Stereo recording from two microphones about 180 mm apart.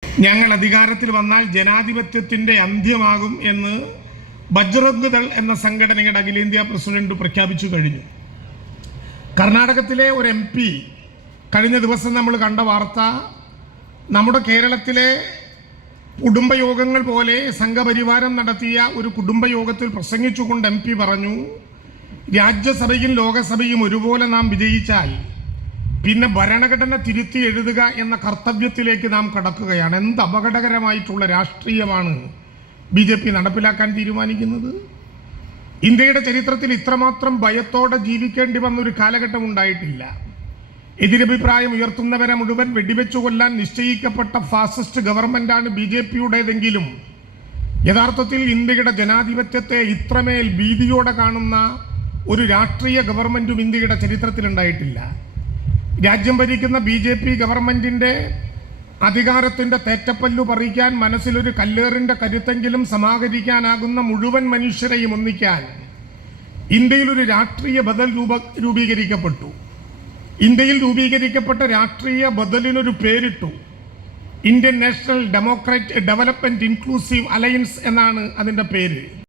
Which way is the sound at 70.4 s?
55° right (ahead or behind).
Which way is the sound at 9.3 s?
50° right (ahead or behind).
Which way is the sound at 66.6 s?
55° right (ahead or behind).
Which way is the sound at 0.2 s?
50° right (ahead or behind).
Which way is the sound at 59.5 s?
50° right (ahead or behind).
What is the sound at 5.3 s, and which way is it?
A man's voice, 60° right (ahead or behind).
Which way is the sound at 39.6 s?
55° right (ahead or behind).